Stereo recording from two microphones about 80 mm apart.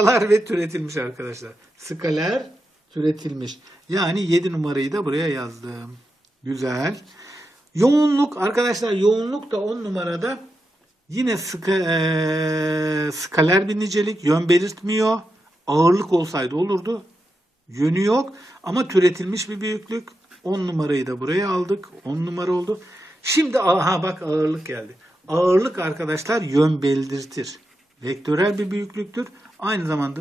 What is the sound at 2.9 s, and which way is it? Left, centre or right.
Speech, right.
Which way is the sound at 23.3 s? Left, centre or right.
Right.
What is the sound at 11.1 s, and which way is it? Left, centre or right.
Speech, right.